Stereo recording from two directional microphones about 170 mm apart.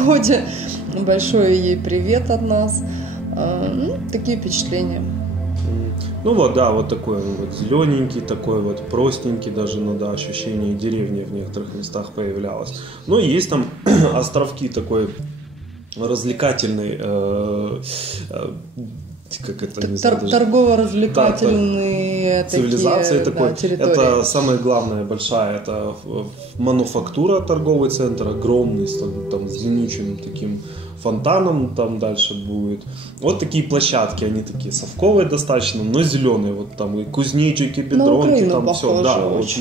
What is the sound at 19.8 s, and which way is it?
Speech, 45° right (ahead or behind).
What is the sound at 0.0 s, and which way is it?
A woman's voice, 45° right (ahead or behind).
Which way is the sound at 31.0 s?
35° right (ahead or behind).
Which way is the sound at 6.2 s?
30° right (ahead or behind).